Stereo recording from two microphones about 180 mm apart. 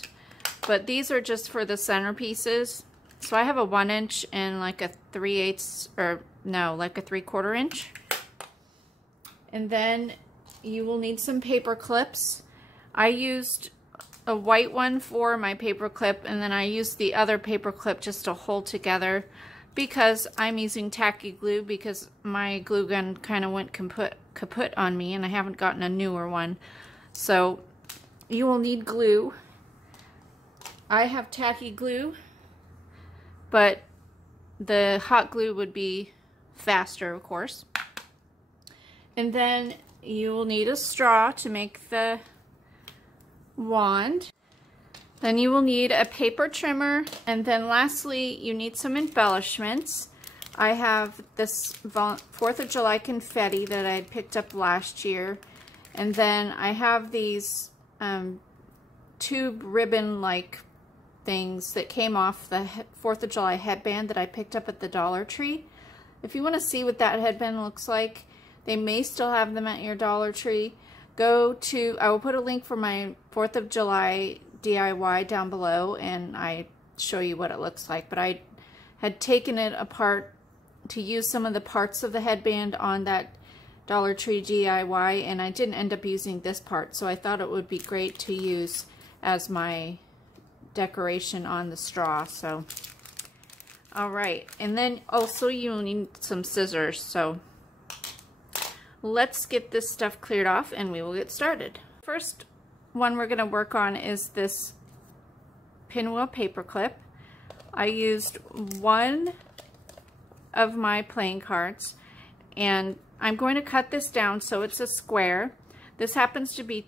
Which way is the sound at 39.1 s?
35° right (ahead or behind).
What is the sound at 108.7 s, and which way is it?
A woman's voice, 15° left (ahead or behind).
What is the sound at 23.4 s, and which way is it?
Speech, centre (ahead or behind).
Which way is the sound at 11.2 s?
35° right (ahead or behind).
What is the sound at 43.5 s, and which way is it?
A woman's voice, 20° right (ahead or behind).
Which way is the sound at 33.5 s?
5° left (ahead or behind).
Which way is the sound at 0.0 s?
Centre (ahead or behind).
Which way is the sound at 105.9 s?
10° left (ahead or behind).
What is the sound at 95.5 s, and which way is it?
A woman's voice, centre (ahead or behind).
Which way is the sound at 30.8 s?
25° right (ahead or behind).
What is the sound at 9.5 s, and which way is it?
Speech, 45° right (ahead or behind).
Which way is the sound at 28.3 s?
15° right (ahead or behind).